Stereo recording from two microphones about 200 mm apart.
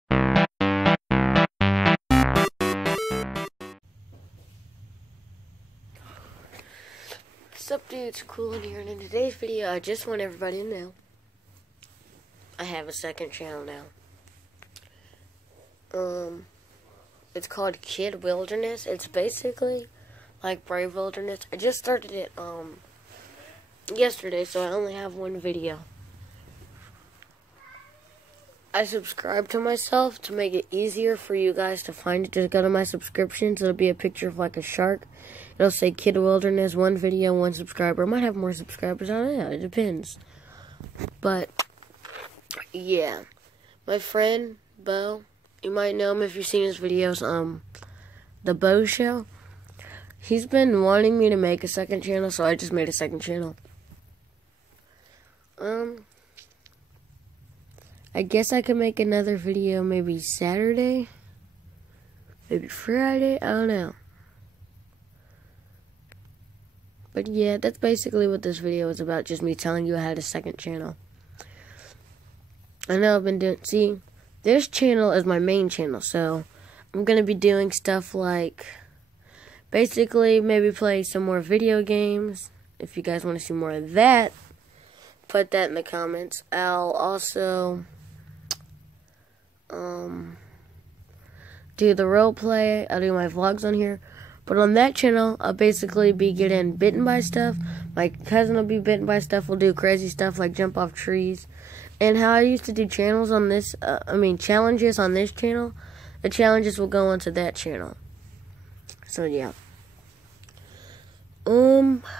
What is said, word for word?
What's up, dude? It's Cool in here, and in today's video, I just want everybody to know I have a second channel now. Um, it's called Kid Wilderness. It's basically like Brave Wilderness. I just started it um yesterday, so I only have one video. I subscribed to myself to make it easier for you guys to find it. Just go to my subscriptions. It'll be a picture of like a shark. It'll say Kid Wilderness, one video, one subscriber. I might have more subscribers. I don't know. It depends. But, yeah. My friend, Bo, you might know him if you've seen his videos. Um, The Bo Show. He's been wanting me to make a second channel, so I just made a second channel. Um... I guess I could make another video maybe Saturday, maybe Friday, I don't know. But yeah, that's basically what this video is about, just me telling you I had a second channel. I know I've been doing, see, this channel is my main channel, so I'm going to be doing stuff like, basically maybe play some more video games. If you guys want to see more of that, put that in the comments. I'll also... Um, do the role play. I'll do my vlogs on here, but on that channel I'll basically be getting bitten by stuff. My cousin will be bitten by stuff. We'll do crazy stuff like jump off trees. And how I used to do channels on this, uh, I mean challenges on this channel, the challenges will go onto that channel. So yeah. Um.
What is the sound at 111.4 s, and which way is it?
Speech, 15° right (ahead or behind).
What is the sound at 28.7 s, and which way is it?
Speech, 10° right (ahead or behind).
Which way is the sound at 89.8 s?
5° right (ahead or behind).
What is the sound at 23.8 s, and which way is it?
A woman's voice, 5° left (ahead or behind).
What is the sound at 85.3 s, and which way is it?
Speech, 10° right (ahead or behind).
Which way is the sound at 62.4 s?
5° right (ahead or behind).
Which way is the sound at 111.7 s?
5° left (ahead or behind).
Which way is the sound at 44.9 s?
25° right (ahead or behind).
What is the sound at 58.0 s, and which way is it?
Speech, 10° right (ahead or behind).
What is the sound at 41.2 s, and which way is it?
Speech, 5° left (ahead or behind).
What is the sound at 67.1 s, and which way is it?
Speech, 5° right (ahead or behind).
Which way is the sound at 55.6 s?
5° right (ahead or behind).